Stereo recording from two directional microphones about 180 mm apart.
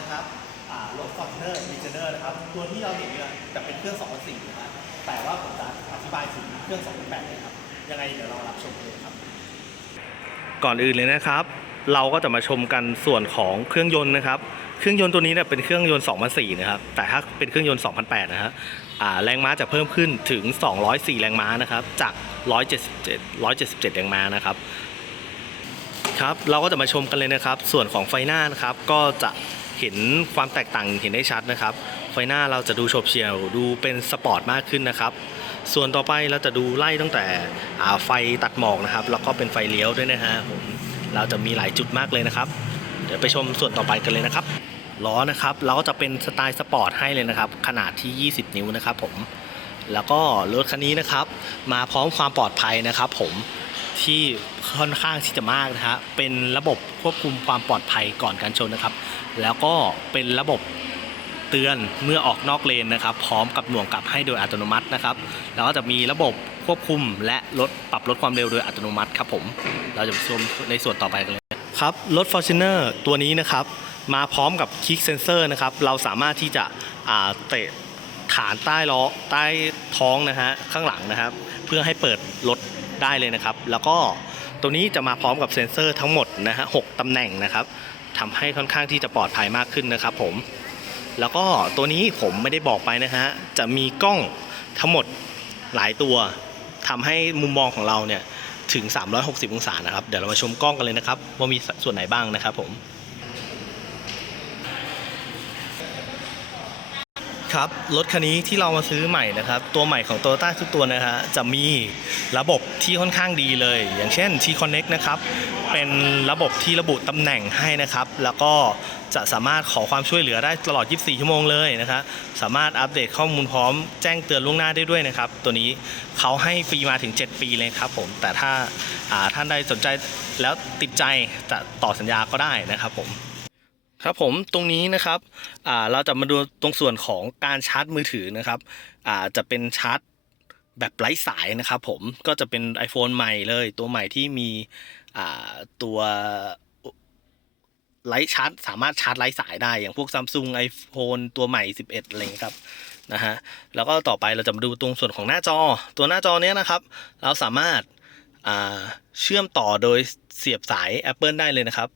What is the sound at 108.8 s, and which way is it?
A man's voice, 20° right (ahead or behind).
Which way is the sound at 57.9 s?
Centre (ahead or behind).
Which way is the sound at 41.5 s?
10° right (ahead or behind).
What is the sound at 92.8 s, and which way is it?
A man's voice, 5° right (ahead or behind).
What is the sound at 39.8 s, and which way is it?
Speech, 5° right (ahead or behind).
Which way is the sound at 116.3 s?
Centre (ahead or behind).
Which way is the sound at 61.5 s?
Centre (ahead or behind).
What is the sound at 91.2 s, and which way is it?
Speech, 10° right (ahead or behind).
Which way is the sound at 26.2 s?
Centre (ahead or behind).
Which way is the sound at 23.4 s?
5° right (ahead or behind).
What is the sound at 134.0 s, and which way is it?
A man's voice, 5° right (ahead or behind).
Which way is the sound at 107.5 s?
Centre (ahead or behind).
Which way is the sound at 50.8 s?
Centre (ahead or behind).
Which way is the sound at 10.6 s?
10° right (ahead or behind).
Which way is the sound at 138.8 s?
5° right (ahead or behind).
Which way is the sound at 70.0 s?
5° right (ahead or behind).